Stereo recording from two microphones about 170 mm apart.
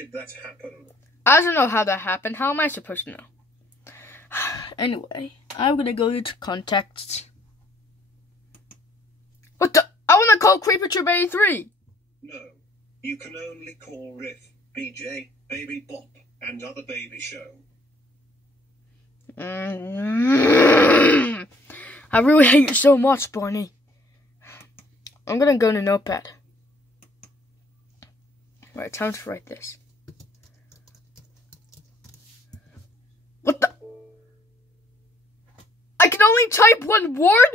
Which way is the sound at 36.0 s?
15° left (ahead or behind).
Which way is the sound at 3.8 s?
15° left (ahead or behind).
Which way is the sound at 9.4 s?
15° left (ahead or behind).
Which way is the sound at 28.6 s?
15° left (ahead or behind).